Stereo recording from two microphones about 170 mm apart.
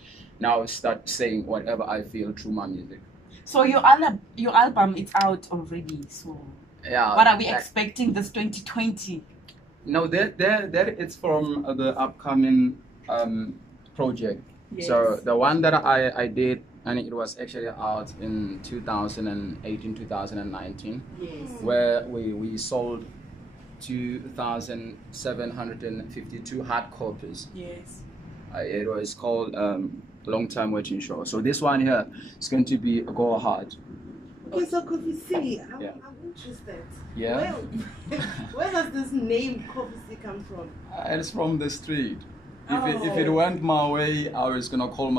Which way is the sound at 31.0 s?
10° left (ahead or behind).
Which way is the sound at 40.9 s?
20° left (ahead or behind).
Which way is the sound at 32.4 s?
20° left (ahead or behind).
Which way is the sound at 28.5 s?
Centre (ahead or behind).